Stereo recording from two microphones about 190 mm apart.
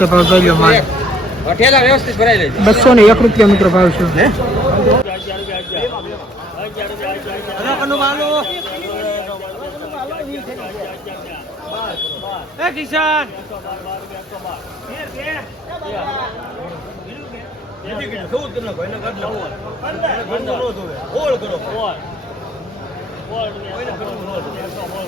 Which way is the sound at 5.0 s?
50° left (ahead or behind).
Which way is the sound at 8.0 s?
20° right (ahead or behind).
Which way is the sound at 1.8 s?
Centre (ahead or behind).